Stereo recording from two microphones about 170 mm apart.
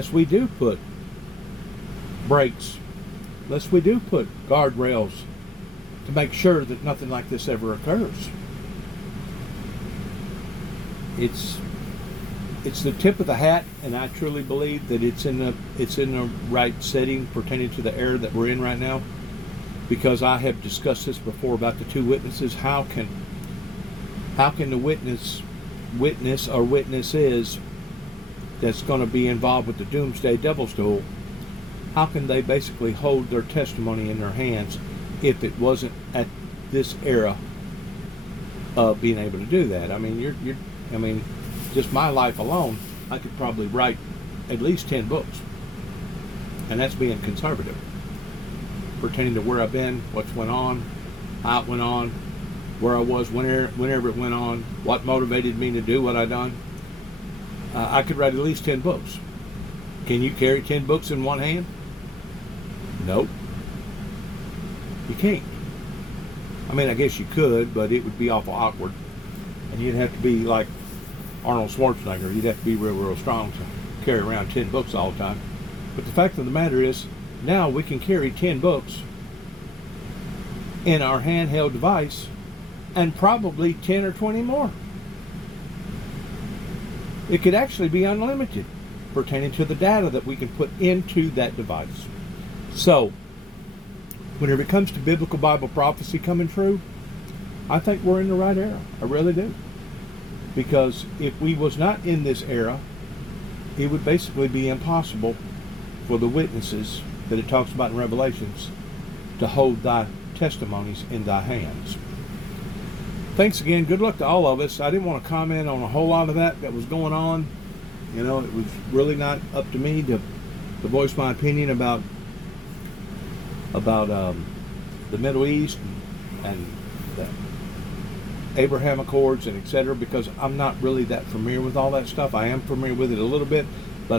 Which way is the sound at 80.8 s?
25° left (ahead or behind).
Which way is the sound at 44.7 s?
25° left (ahead or behind).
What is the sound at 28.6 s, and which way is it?
Speech, 25° left (ahead or behind).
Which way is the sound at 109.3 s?
25° left (ahead or behind).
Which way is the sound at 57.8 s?
25° left (ahead or behind).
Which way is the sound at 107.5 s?
25° left (ahead or behind).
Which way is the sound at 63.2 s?
25° left (ahead or behind).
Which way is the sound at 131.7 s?
25° left (ahead or behind).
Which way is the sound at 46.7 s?
25° left (ahead or behind).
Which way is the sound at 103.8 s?
25° left (ahead or behind).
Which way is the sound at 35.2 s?
25° left (ahead or behind).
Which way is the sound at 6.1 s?
25° left (ahead or behind).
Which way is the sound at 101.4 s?
25° left (ahead or behind).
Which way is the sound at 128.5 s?
25° left (ahead or behind).